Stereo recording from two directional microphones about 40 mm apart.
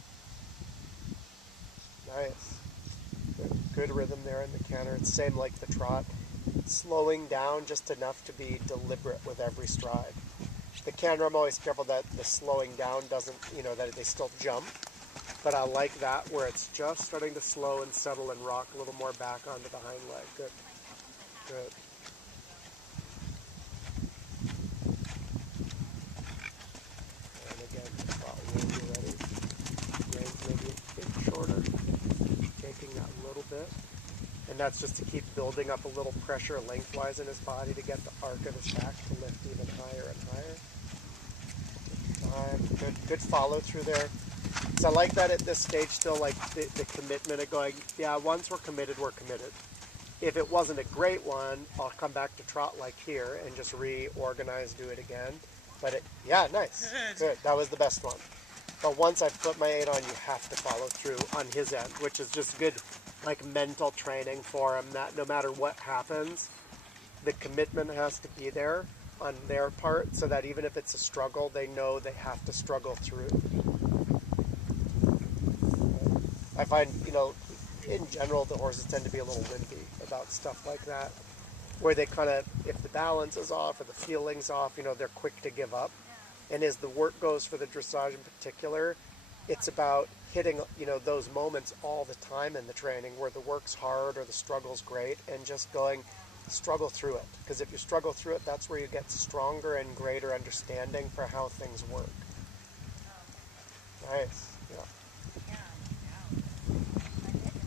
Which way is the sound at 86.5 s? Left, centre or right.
Left.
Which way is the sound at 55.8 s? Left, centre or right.
Left.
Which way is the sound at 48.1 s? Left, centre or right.
Left.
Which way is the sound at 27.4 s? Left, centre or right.
Centre.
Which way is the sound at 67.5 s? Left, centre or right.
Left.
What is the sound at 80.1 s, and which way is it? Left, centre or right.
Speech, left.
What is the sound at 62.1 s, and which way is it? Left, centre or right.
Speech, left.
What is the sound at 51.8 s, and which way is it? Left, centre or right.
Speech, left.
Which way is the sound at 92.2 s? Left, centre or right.
Left.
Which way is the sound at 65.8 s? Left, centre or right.
Left.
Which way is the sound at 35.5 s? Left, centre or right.
Left.